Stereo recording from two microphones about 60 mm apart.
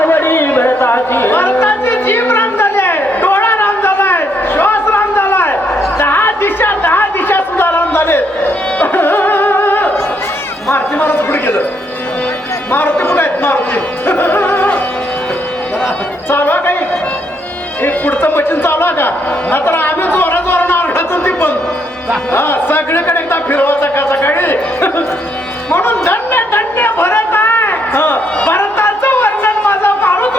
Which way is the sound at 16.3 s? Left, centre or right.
Left.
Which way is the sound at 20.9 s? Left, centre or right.
Left.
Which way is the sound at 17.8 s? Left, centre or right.
Left.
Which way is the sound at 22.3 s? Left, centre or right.
Left.